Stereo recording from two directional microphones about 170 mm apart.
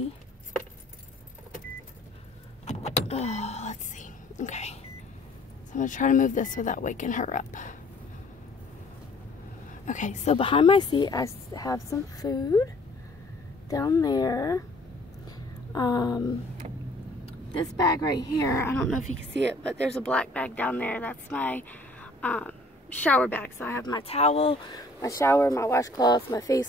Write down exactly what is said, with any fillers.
Oh, let's see. Okay. So I'm going to try to move this without waking her up. Okay, so behind my seat I have some food down there. Um, this bag right here, I don't know if you can see it, but there's a black bag down there. That's my um, shower bag. So I have my towel, my shower, my washcloth, my face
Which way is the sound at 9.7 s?
45° left (ahead or behind).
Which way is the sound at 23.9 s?
35° left (ahead or behind).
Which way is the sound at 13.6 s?
20° left (ahead or behind).